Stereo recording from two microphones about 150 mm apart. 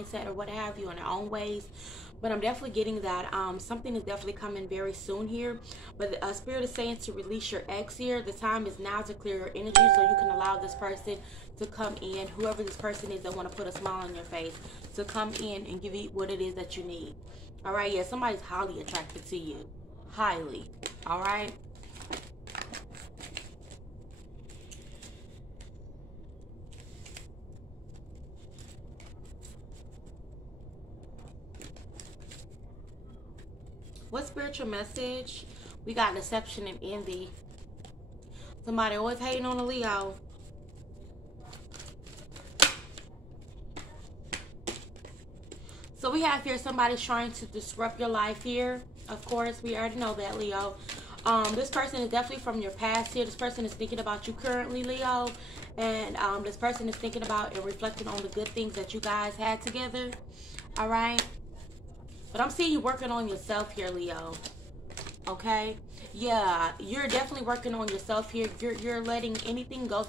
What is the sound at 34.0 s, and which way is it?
A woman's voice, 5° right (ahead or behind).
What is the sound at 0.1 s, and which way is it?
A woman's voice, 5° left (ahead or behind).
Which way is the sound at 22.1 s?
90° right.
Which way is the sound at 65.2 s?
10° right (ahead or behind).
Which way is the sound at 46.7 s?
5° right (ahead or behind).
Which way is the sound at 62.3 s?
Centre (ahead or behind).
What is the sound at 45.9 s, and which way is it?
A woman's voice, 5° right (ahead or behind).